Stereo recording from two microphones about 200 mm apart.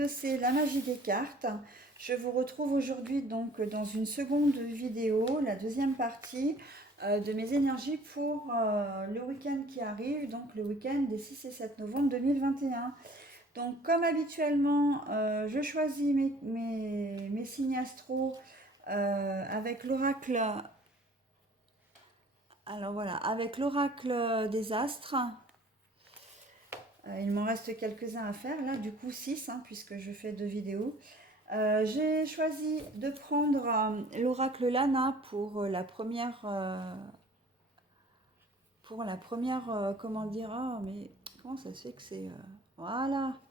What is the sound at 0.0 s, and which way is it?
Speech, 45° right (ahead or behind).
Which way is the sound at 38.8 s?
25° right (ahead or behind).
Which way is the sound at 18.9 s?
45° right (ahead or behind).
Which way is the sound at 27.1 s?
50° right (ahead or behind).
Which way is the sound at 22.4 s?
25° right (ahead or behind).